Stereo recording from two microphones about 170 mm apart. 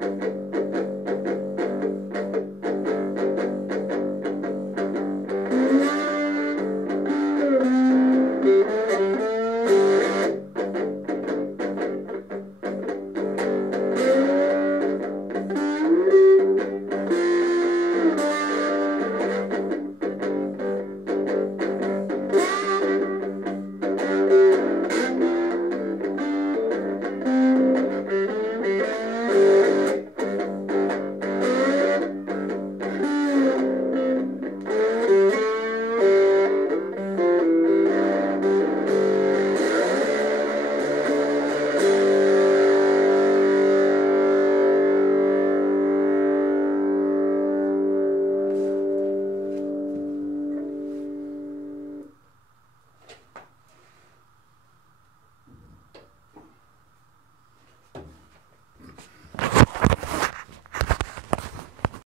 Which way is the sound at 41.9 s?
15° right (ahead or behind).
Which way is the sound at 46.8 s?
25° right (ahead or behind).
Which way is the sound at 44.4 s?
10° right (ahead or behind).